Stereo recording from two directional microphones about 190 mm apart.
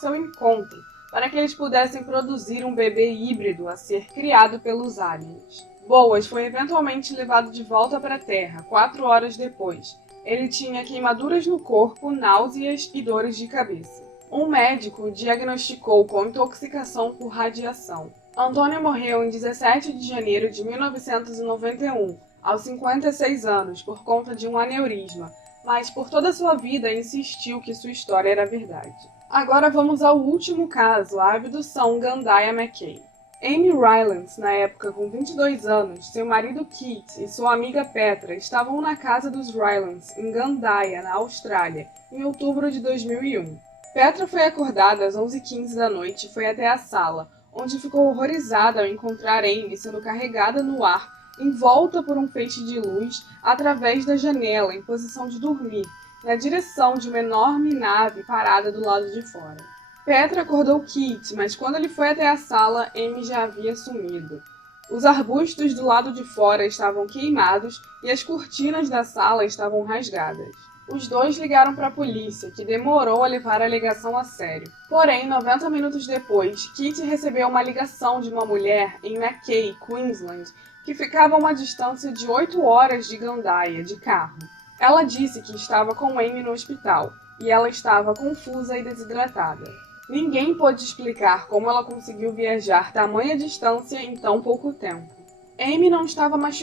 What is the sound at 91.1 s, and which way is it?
Speech, 30° right (ahead or behind).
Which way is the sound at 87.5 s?
25° right (ahead or behind).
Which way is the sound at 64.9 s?
20° right (ahead or behind).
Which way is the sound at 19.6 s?
40° right (ahead or behind).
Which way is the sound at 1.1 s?
35° right (ahead or behind).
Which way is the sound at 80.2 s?
25° right (ahead or behind).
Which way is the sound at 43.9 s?
20° right (ahead or behind).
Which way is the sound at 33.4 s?
15° right (ahead or behind).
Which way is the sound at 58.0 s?
15° right (ahead or behind).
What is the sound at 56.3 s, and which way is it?
A woman's voice, 20° right (ahead or behind).